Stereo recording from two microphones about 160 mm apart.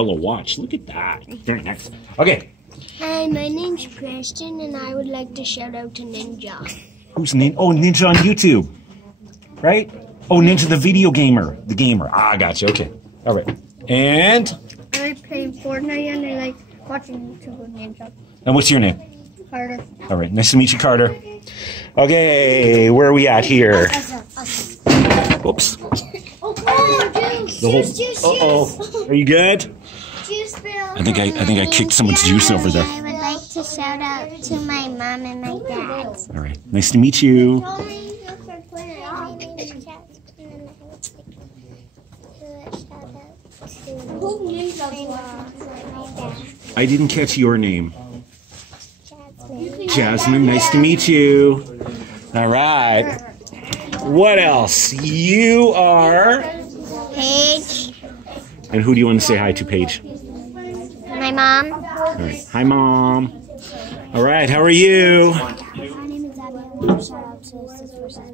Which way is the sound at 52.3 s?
45° right (ahead or behind).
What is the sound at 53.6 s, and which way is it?
Speech, 50° right (ahead or behind).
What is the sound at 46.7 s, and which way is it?
Speech, 90° right.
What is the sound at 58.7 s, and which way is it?
Speech, 65° right (ahead or behind).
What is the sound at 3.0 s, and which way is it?
Speech, 10° right (ahead or behind).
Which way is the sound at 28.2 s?
65° right (ahead or behind).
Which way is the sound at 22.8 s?
20° left (ahead or behind).